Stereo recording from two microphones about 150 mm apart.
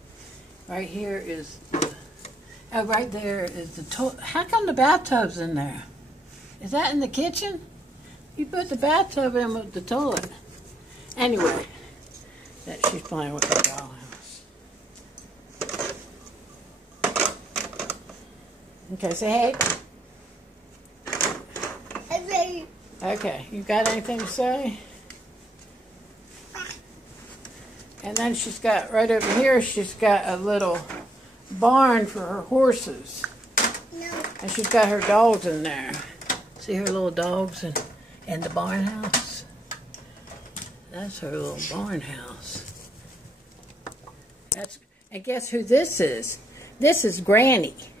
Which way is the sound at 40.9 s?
10° left (ahead or behind).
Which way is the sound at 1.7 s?
50° left (ahead or behind).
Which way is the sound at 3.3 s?
Centre (ahead or behind).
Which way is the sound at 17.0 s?
10° right (ahead or behind).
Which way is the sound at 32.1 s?
Centre (ahead or behind).